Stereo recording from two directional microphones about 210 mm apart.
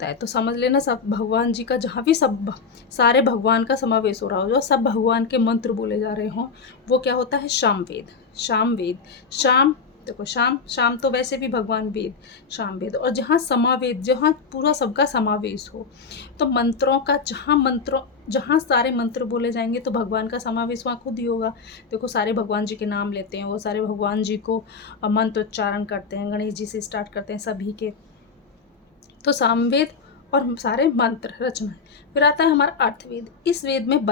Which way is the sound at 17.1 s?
55° left (ahead or behind).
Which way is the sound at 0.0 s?
55° left (ahead or behind).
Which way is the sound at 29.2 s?
55° left (ahead or behind).